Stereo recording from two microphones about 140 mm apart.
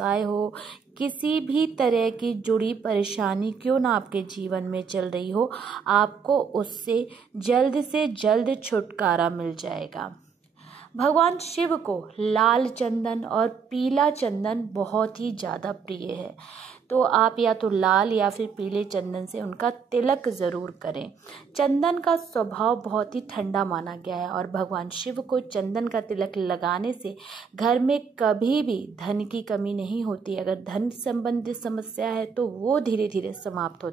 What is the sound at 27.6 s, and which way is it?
A woman's voice, centre (ahead or behind).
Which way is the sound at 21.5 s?
Centre (ahead or behind).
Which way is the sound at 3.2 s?
10° right (ahead or behind).